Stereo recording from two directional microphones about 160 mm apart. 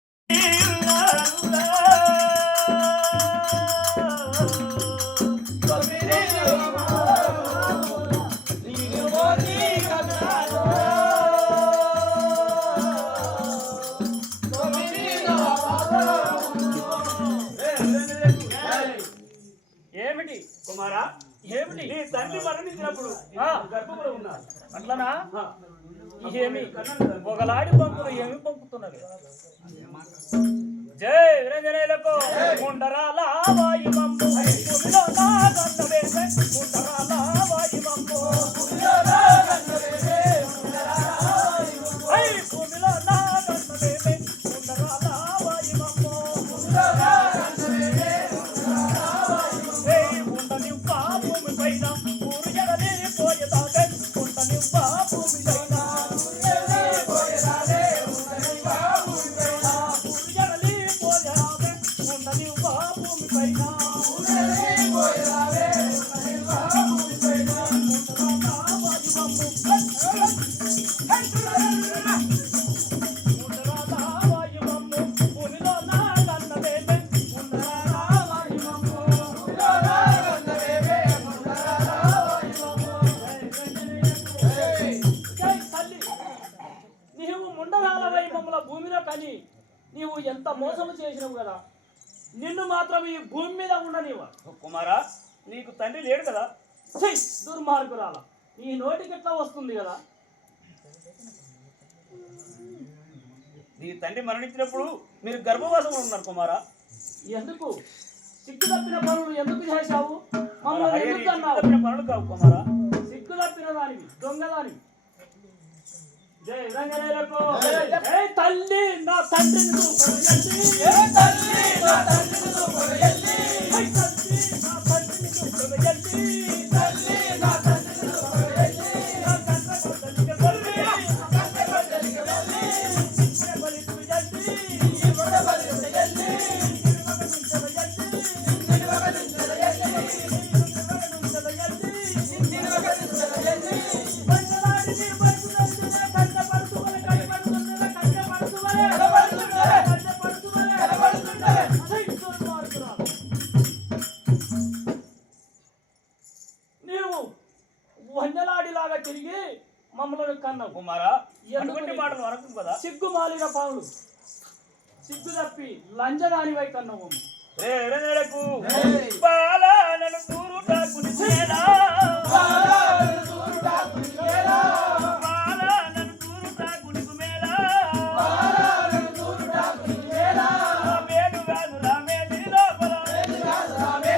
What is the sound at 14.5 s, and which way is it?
Music, 5° left (ahead or behind).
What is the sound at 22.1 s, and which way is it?
Speech, 15° right (ahead or behind).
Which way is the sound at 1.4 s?
20° right (ahead or behind).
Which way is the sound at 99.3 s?
20° right (ahead or behind).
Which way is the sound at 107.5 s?
20° left (ahead or behind).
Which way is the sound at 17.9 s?
20° right (ahead or behind).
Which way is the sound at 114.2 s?
20° right (ahead or behind).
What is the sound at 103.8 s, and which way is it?
Speech, 15° right (ahead or behind).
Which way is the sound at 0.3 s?
5° right (ahead or behind).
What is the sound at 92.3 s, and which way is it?
A man's voice, 25° right (ahead or behind).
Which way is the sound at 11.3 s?
5° left (ahead or behind).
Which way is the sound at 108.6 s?
15° right (ahead or behind).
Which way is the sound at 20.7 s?
20° right (ahead or behind).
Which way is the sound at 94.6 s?
10° right (ahead or behind).